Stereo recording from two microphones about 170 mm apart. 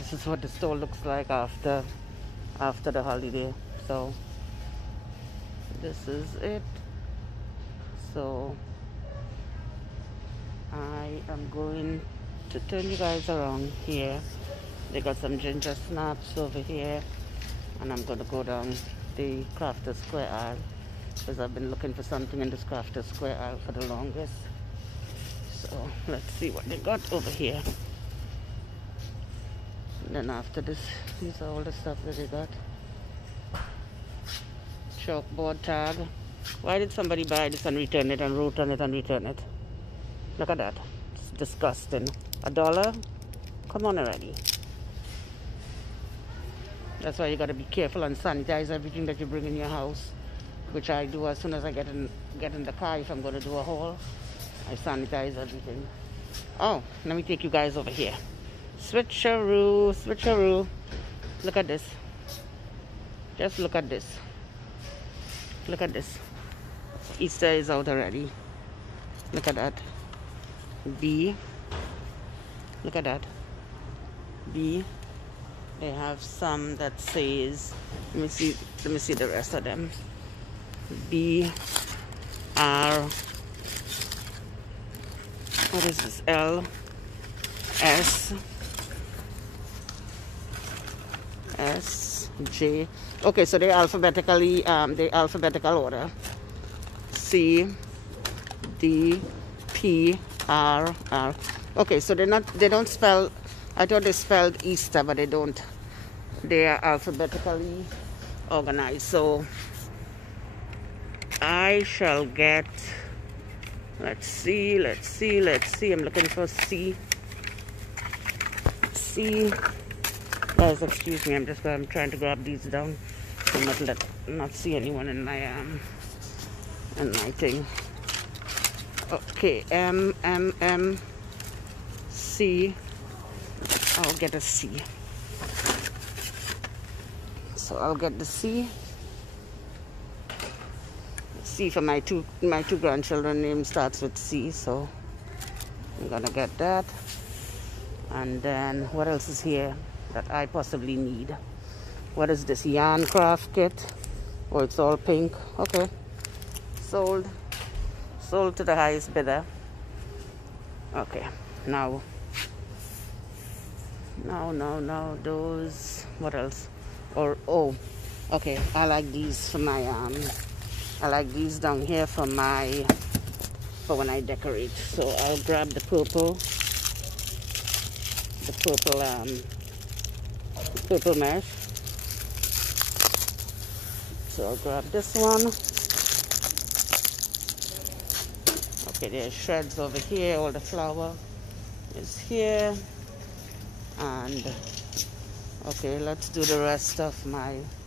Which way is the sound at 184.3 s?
30° right (ahead or behind).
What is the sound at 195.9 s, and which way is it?
Speech, centre (ahead or behind).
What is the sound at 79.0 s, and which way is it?
Speech, 25° left (ahead or behind).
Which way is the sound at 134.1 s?
35° left (ahead or behind).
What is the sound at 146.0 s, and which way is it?
Speech, 5° right (ahead or behind).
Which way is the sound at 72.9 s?
25° left (ahead or behind).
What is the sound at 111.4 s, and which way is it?
Speech, centre (ahead or behind).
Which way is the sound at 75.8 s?
25° left (ahead or behind).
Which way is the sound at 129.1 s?
25° left (ahead or behind).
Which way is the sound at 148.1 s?
30° right (ahead or behind).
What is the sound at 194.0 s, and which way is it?
Speech, centre (ahead or behind).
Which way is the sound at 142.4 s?
5° right (ahead or behind).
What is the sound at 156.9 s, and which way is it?
Speech, 5° right (ahead or behind).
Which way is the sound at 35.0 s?
5° left (ahead or behind).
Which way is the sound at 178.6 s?
45° right (ahead or behind).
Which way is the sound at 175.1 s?
55° right (ahead or behind).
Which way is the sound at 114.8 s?
Centre (ahead or behind).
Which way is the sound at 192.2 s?
Centre (ahead or behind).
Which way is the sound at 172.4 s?
35° right (ahead or behind).